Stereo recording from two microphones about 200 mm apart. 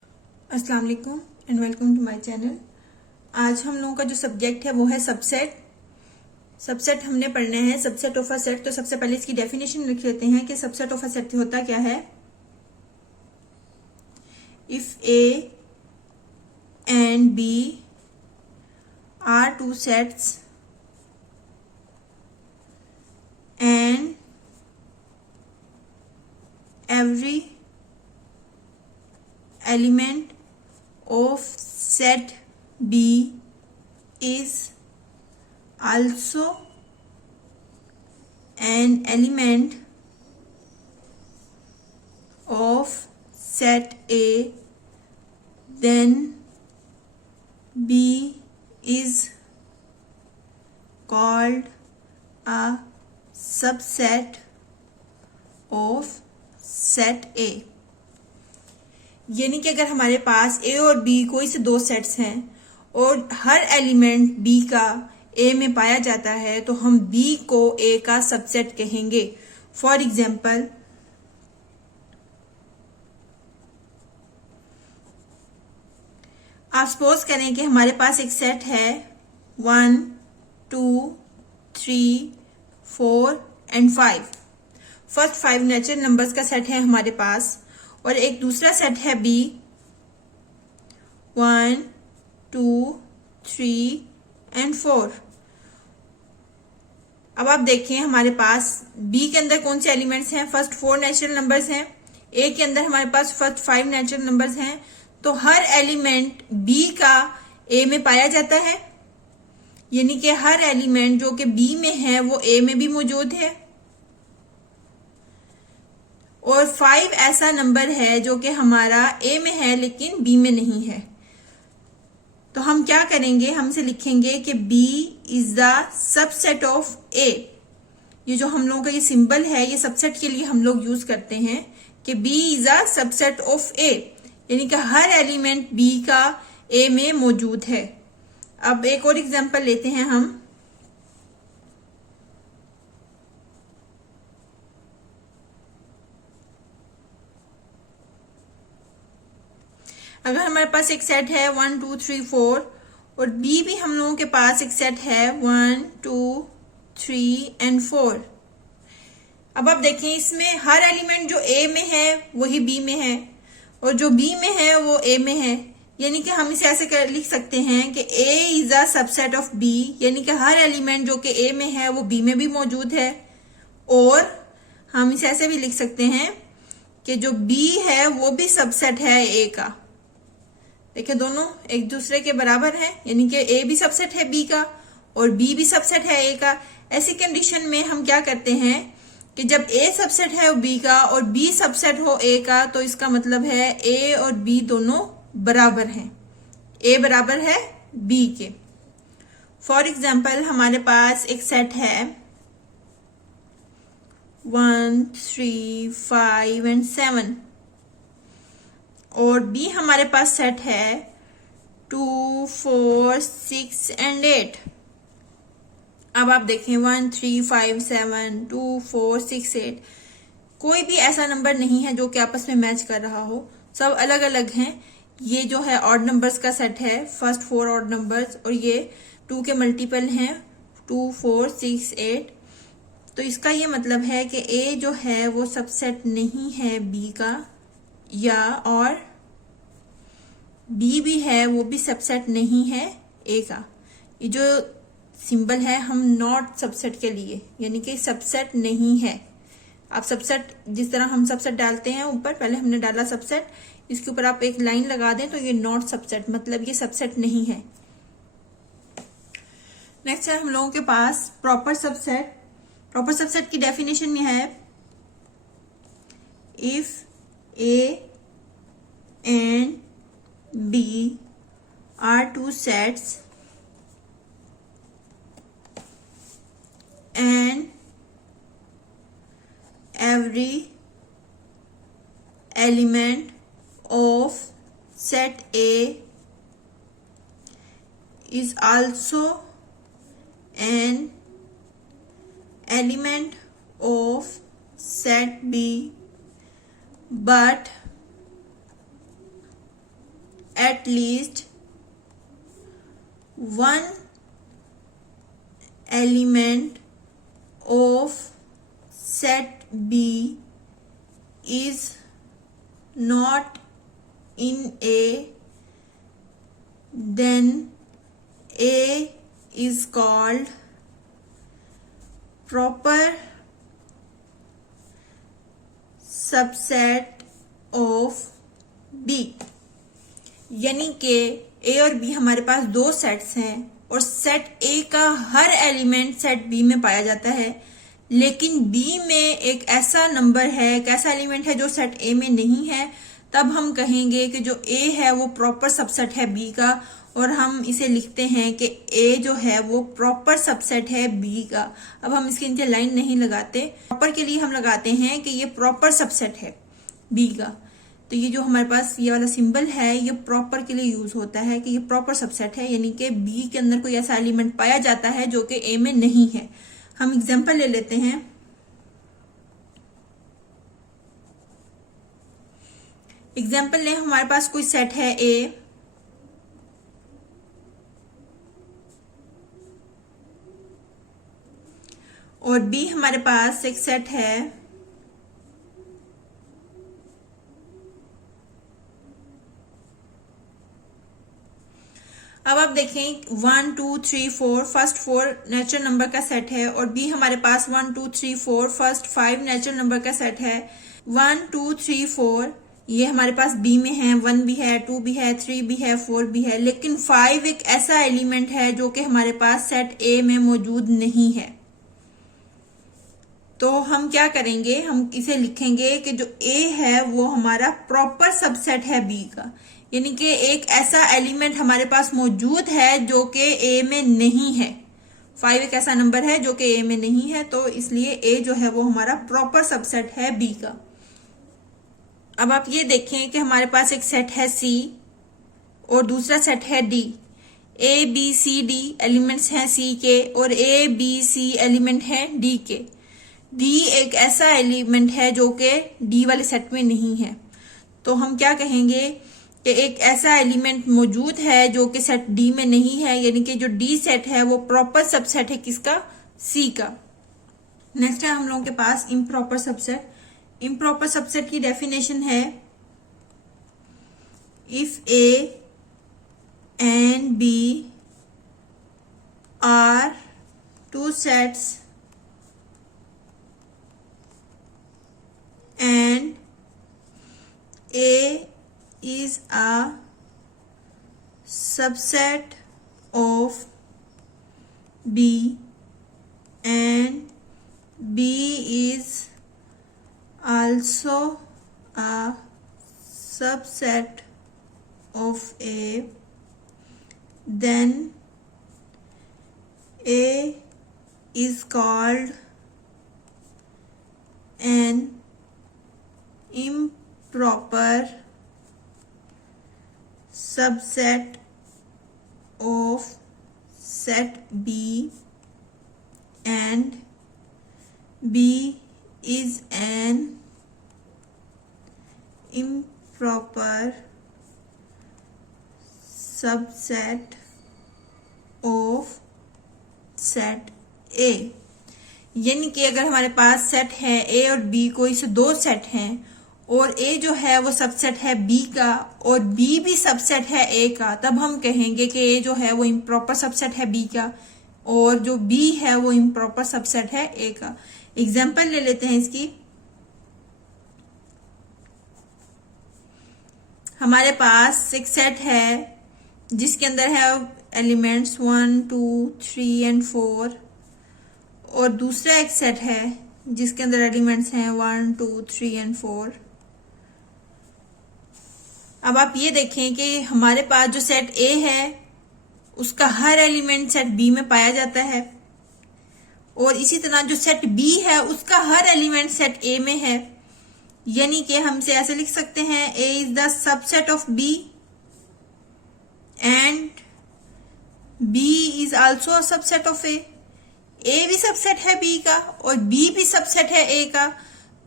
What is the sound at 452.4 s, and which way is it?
A woman's voice, 50° left (ahead or behind).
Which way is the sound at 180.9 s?
45° left (ahead or behind).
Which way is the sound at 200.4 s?
55° left (ahead or behind).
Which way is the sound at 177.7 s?
65° left (ahead or behind).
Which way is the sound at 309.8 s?
55° left (ahead or behind).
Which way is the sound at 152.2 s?
60° left (ahead or behind).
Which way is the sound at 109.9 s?
45° left (ahead or behind).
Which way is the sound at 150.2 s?
55° left (ahead or behind).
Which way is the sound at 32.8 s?
60° left (ahead or behind).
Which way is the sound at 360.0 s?
50° left (ahead or behind).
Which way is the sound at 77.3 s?
55° left (ahead or behind).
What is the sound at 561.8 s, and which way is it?
A woman's voice, 50° left (ahead or behind).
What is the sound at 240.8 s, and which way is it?
A woman's voice, 50° left (ahead or behind).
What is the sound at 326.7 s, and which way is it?
Speech, 50° left (ahead or behind).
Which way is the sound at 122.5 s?
55° left (ahead or behind).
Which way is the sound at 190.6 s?
55° left (ahead or behind).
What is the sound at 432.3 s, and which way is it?
A woman's voice, 45° left (ahead or behind).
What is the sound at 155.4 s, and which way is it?
A woman's voice, 55° left (ahead or behind).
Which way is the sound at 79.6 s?
60° left (ahead or behind).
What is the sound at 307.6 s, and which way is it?
Speech, 55° left (ahead or behind).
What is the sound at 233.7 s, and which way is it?
A woman's voice, 50° left (ahead or behind).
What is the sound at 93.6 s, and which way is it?
A woman's voice, 50° left (ahead or behind).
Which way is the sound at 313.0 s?
60° left (ahead or behind).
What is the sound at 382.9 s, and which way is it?
A woman's voice, 50° left (ahead or behind).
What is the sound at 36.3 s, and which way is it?
A woman's voice, 65° left (ahead or behind).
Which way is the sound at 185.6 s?
55° left (ahead or behind).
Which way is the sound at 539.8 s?
70° left (ahead or behind).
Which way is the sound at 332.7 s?
50° left (ahead or behind).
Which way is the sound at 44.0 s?
75° left (ahead or behind).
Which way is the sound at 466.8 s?
60° left (ahead or behind).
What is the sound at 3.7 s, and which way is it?
Speech, 50° left (ahead or behind).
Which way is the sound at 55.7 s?
65° left (ahead or behind).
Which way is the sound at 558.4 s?
50° left (ahead or behind).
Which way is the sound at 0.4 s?
40° left (ahead or behind).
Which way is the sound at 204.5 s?
55° left (ahead or behind).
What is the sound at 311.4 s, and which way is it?
A woman's voice, 55° left (ahead or behind).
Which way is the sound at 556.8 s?
50° left (ahead or behind).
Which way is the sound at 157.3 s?
15° left (ahead or behind).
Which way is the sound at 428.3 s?
50° left (ahead or behind).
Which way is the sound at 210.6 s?
50° left (ahead or behind).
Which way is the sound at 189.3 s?
55° left (ahead or behind).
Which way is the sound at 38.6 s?
60° left (ahead or behind).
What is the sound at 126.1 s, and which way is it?
A woman's voice, 80° left.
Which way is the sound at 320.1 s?
55° left (ahead or behind).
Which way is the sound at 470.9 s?
65° left (ahead or behind).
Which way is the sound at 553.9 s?
50° left (ahead or behind).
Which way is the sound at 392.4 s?
45° left (ahead or behind).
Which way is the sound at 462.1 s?
60° left (ahead or behind).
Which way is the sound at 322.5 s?
55° left (ahead or behind).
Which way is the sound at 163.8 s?
45° left (ahead or behind).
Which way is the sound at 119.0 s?
50° left (ahead or behind).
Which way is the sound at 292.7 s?
55° left (ahead or behind).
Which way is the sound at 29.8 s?
70° left (ahead or behind).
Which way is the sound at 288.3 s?
55° left (ahead or behind).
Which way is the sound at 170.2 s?
55° left (ahead or behind).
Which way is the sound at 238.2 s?
50° left (ahead or behind).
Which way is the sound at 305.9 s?
55° left (ahead or behind).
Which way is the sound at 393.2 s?
45° left (ahead or behind).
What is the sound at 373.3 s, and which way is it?
A woman's voice, 50° left (ahead or behind).